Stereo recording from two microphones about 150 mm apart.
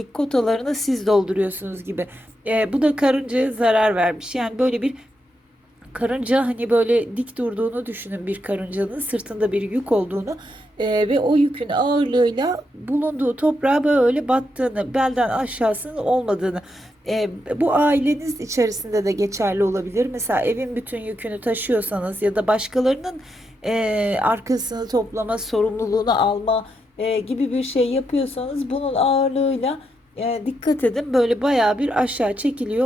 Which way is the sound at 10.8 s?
30° right (ahead or behind).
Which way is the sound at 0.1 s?
5° left (ahead or behind).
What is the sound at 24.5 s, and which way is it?
Speech, 25° right (ahead or behind).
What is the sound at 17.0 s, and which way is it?
A woman's voice, centre (ahead or behind).